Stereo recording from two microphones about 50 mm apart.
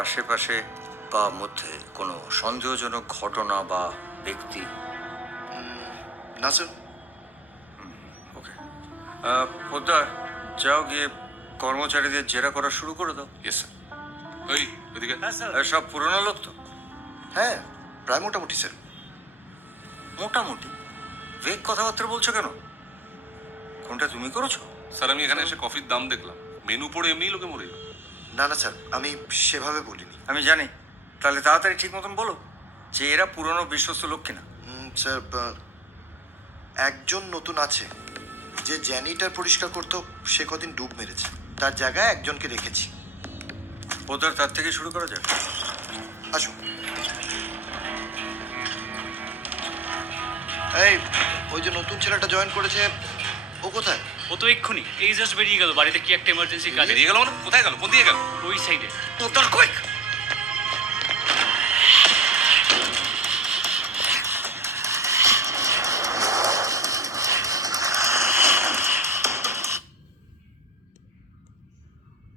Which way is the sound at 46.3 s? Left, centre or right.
Right.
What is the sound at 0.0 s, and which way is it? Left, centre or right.
Speech, right.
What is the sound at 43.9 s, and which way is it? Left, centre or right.
Speech, right.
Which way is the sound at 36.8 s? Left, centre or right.
Right.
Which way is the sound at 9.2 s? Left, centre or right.
Right.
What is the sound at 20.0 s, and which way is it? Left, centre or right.
A man's voice, right.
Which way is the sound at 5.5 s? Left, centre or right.
Right.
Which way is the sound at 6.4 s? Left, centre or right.
Right.